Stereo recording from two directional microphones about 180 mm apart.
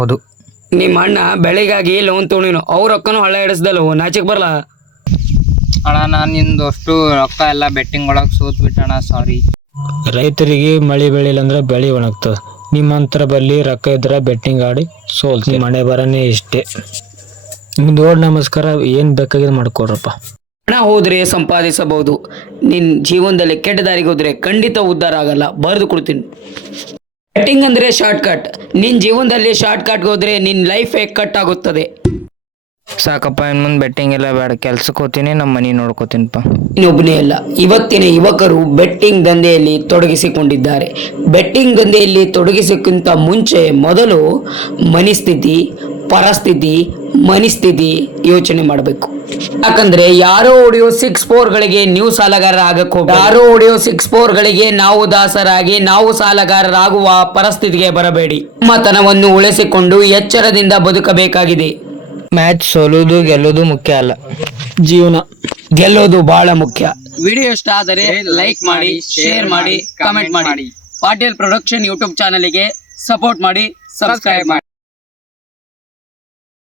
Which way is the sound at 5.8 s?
Centre (ahead or behind).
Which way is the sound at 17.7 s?
40° right (ahead or behind).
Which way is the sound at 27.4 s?
40° right (ahead or behind).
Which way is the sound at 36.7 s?
40° right (ahead or behind).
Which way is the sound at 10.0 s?
45° right (ahead or behind).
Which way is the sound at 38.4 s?
40° right (ahead or behind).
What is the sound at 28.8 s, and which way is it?
Speech, 40° right (ahead or behind).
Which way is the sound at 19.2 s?
35° right (ahead or behind).